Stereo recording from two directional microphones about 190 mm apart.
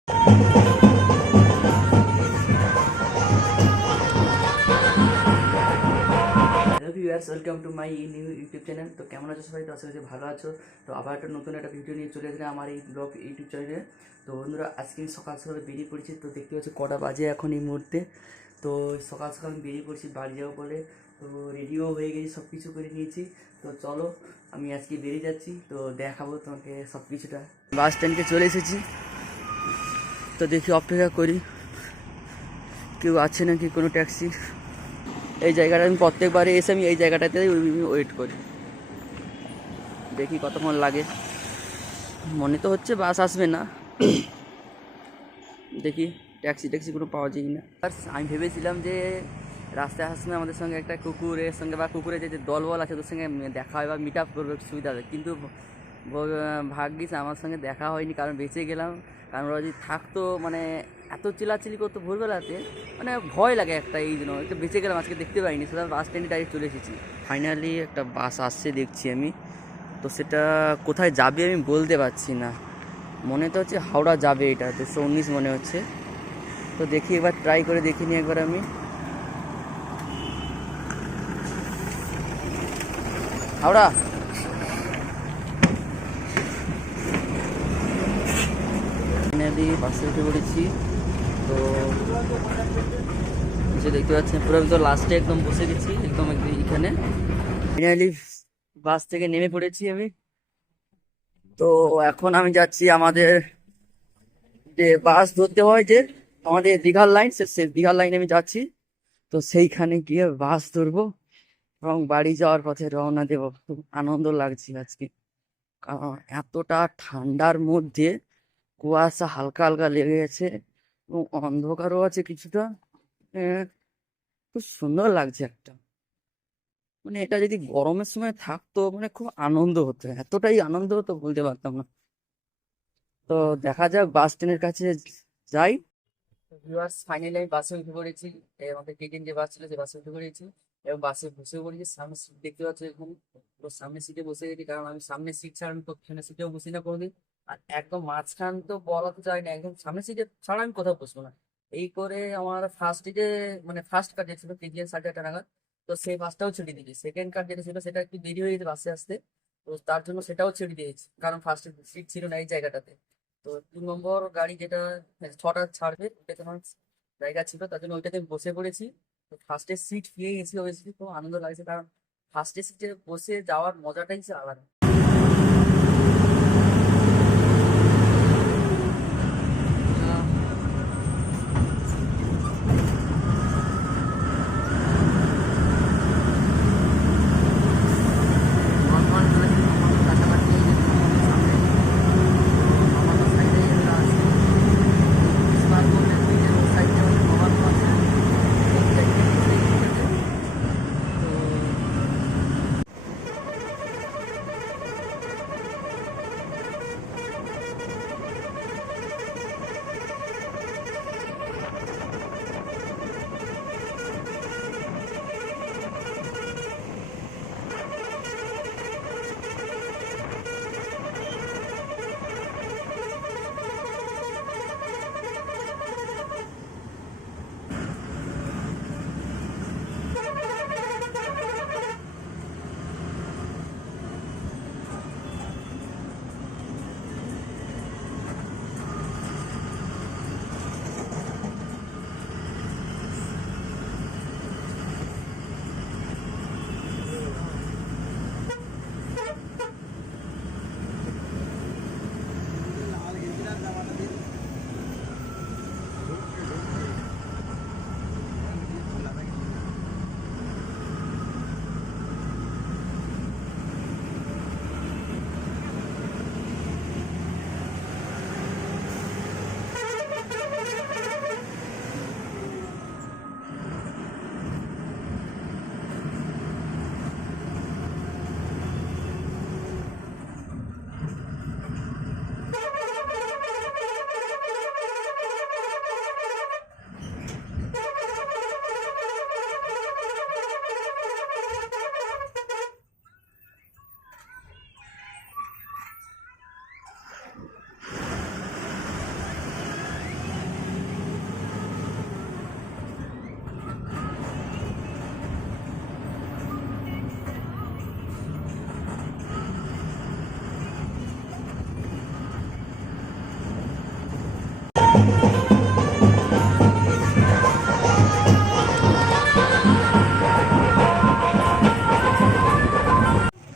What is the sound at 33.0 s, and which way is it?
Speech, 15° left (ahead or behind).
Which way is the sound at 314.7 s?
Centre (ahead or behind).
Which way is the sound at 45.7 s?
5° right (ahead or behind).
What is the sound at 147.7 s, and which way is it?
Speech, 5° left (ahead or behind).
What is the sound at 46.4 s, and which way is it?
Speech, centre (ahead or behind).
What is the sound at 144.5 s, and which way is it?
Speech, centre (ahead or behind).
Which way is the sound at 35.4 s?
5° right (ahead or behind).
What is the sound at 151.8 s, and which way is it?
Speech, centre (ahead or behind).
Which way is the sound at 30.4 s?
25° left (ahead or behind).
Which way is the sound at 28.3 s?
15° left (ahead or behind).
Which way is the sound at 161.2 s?
5° left (ahead or behind).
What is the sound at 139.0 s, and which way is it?
Speech, 5° left (ahead or behind).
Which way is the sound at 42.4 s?
Centre (ahead or behind).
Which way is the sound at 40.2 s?
5° right (ahead or behind).